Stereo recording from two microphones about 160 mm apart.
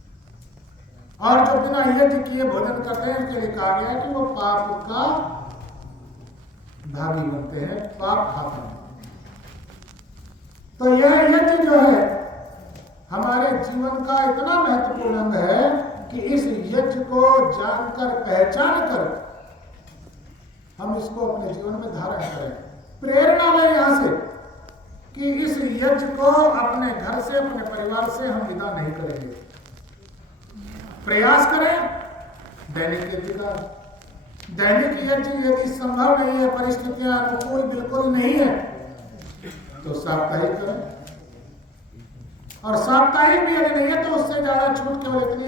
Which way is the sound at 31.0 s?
25° left (ahead or behind).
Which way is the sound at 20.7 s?
25° left (ahead or behind).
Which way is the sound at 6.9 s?
20° left (ahead or behind).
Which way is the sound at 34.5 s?
20° left (ahead or behind).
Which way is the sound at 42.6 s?
25° left (ahead or behind).